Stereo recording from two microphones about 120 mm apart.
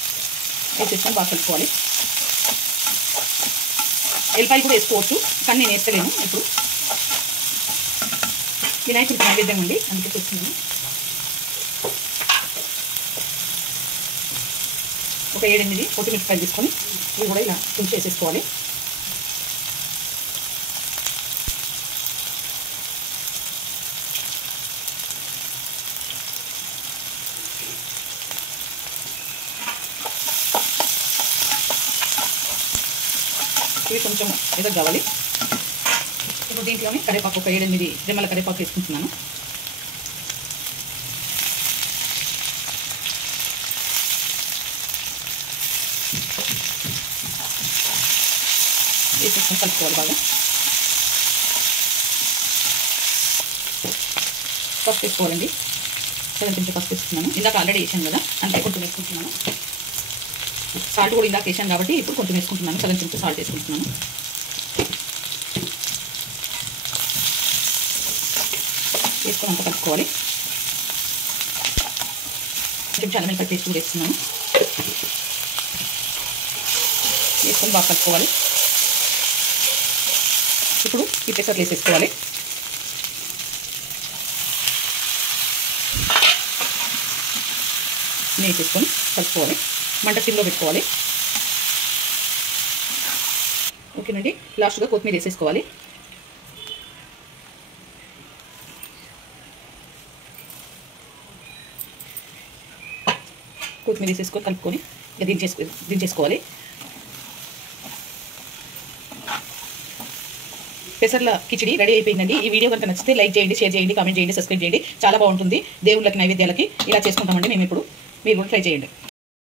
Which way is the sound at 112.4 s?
65° right (ahead or behind).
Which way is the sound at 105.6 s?
90° right.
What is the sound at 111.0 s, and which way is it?
Speech, 90° right.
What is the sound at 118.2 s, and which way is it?
Speech, 70° right (ahead or behind).